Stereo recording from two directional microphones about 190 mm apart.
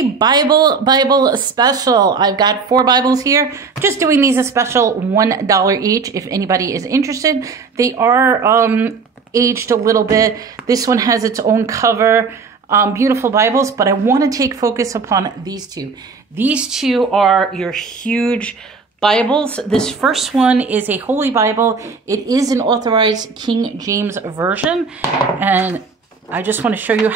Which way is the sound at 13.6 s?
15° right (ahead or behind).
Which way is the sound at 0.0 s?
20° right (ahead or behind).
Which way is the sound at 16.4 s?
5° right (ahead or behind).